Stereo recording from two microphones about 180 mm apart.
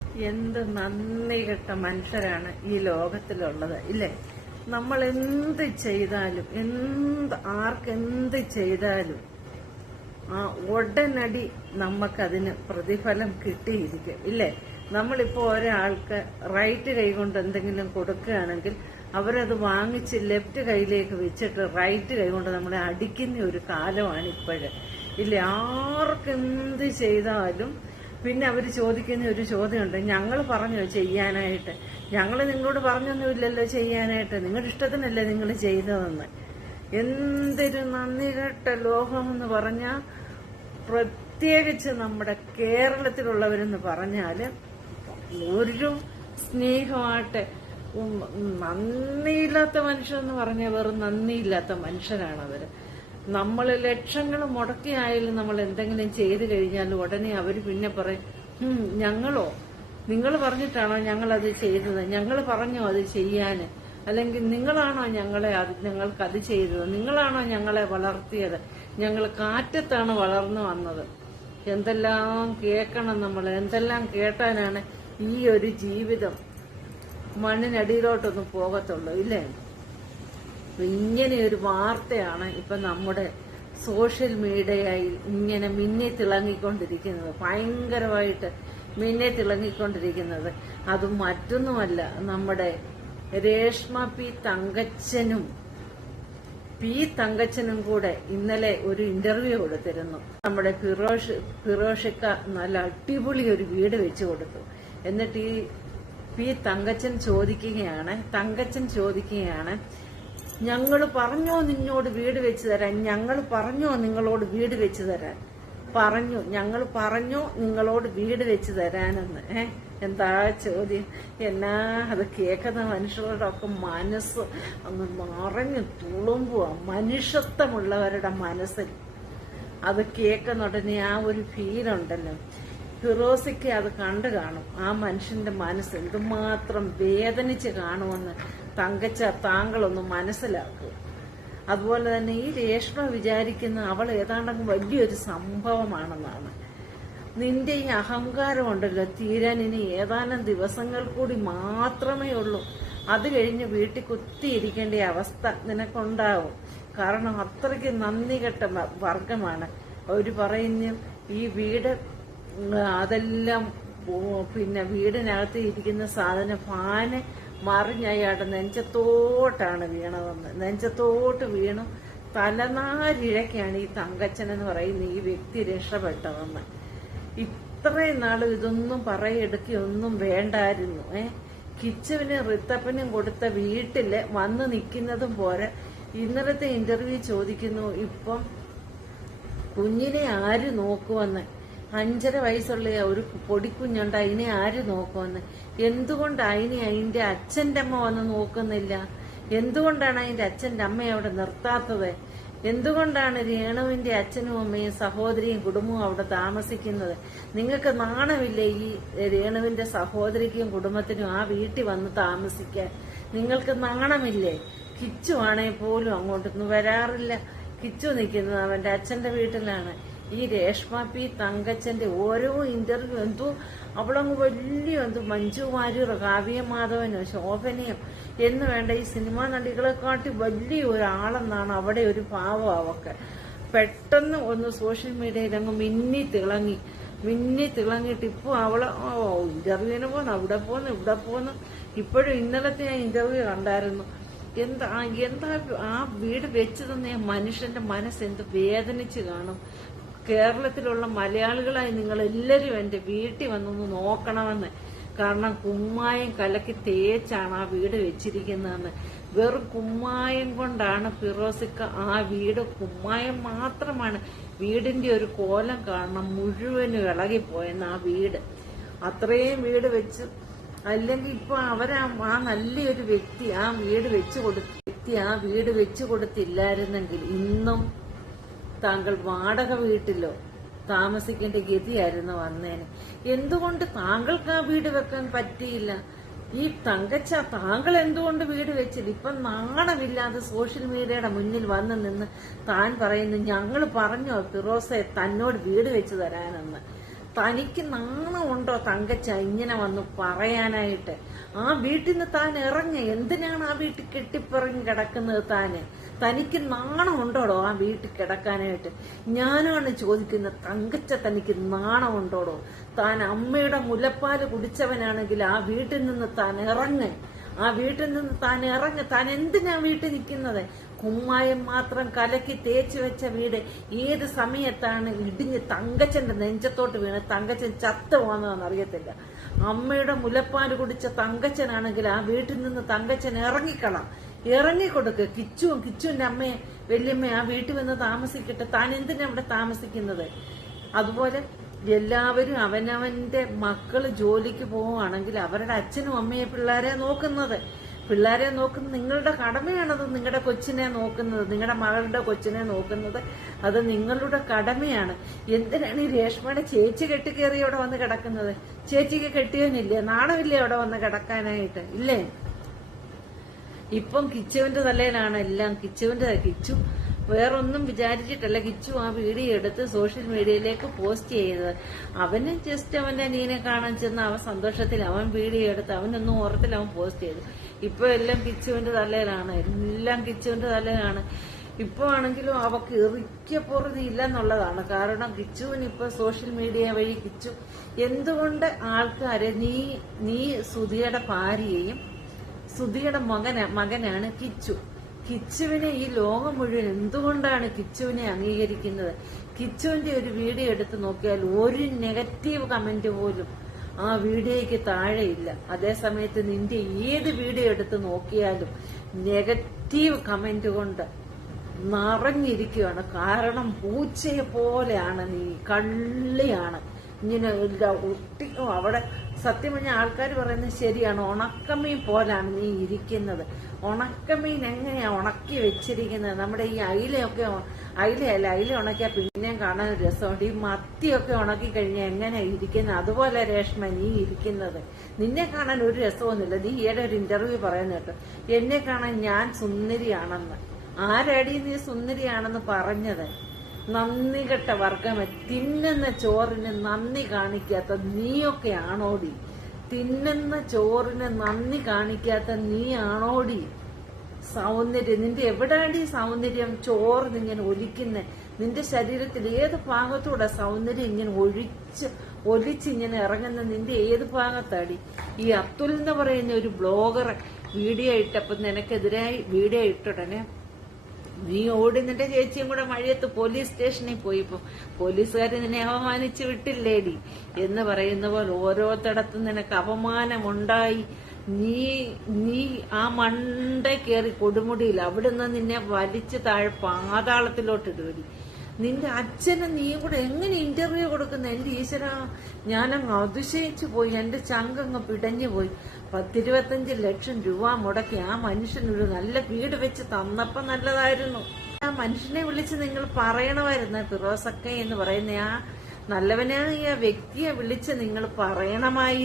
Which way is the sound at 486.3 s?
5° right (ahead or behind).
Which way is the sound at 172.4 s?
10° right (ahead or behind).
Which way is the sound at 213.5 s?
10° right (ahead or behind).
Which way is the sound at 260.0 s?
5° right (ahead or behind).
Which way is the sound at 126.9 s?
15° right (ahead or behind).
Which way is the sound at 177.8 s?
10° right (ahead or behind).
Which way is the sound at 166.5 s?
10° right (ahead or behind).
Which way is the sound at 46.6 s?
10° right (ahead or behind).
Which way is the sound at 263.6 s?
5° right (ahead or behind).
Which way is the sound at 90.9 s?
15° right (ahead or behind).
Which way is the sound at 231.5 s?
10° right (ahead or behind).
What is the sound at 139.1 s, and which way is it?
A woman's voice, 10° right (ahead or behind).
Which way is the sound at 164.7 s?
10° right (ahead or behind).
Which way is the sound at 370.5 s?
10° right (ahead or behind).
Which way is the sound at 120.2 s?
10° right (ahead or behind).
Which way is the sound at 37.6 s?
10° right (ahead or behind).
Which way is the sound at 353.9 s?
15° right (ahead or behind).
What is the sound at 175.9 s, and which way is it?
A woman's voice, 10° right (ahead or behind).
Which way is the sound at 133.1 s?
15° right (ahead or behind).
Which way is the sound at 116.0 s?
5° right (ahead or behind).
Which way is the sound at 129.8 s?
10° right (ahead or behind).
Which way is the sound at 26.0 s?
10° right (ahead or behind).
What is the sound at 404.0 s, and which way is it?
A woman's voice, 15° right (ahead or behind).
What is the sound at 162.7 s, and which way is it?
A woman's voice, 10° right (ahead or behind).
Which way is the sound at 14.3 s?
10° right (ahead or behind).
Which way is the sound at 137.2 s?
5° right (ahead or behind).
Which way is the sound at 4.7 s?
15° right (ahead or behind).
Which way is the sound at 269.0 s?
15° right (ahead or behind).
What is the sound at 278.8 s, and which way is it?
A woman's voice, 20° right (ahead or behind).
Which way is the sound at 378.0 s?
10° right (ahead or behind).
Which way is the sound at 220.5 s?
15° right (ahead or behind).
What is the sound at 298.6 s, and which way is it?
A woman's voice, 15° right (ahead or behind).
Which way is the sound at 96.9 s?
10° right (ahead or behind).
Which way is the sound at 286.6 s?
20° right (ahead or behind).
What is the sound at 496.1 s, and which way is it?
A woman's voice, 15° right (ahead or behind).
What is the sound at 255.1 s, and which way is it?
A woman's voice, 10° right (ahead or behind).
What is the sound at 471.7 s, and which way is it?
Speech, 10° right (ahead or behind).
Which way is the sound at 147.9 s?
10° right (ahead or behind).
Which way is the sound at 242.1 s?
5° right (ahead or behind).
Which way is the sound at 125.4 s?
10° right (ahead or behind).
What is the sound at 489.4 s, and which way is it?
A woman's voice, 20° right (ahead or behind).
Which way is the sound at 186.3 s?
10° right (ahead or behind).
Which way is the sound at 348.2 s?
10° right (ahead or behind).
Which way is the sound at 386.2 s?
20° right (ahead or behind).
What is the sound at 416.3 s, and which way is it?
A woman's voice, 15° right (ahead or behind).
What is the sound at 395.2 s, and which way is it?
A woman's voice, 20° right (ahead or behind).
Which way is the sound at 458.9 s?
15° right (ahead or behind).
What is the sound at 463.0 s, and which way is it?
Speech, 15° right (ahead or behind).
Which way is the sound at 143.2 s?
10° right (ahead or behind).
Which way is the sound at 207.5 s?
10° right (ahead or behind).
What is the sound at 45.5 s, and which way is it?
A man's voice, 10° right (ahead or behind).